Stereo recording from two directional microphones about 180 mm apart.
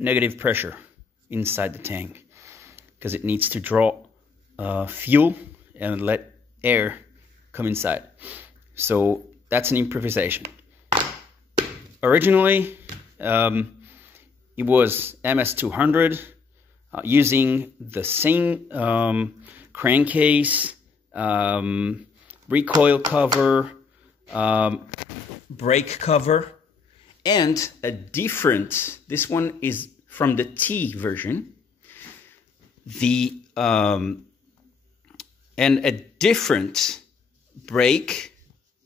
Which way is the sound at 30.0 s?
10° left (ahead or behind).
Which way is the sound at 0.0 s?
10° right (ahead or behind).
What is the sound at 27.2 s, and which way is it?
Speech, 20° left (ahead or behind).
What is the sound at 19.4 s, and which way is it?
Speech, 10° right (ahead or behind).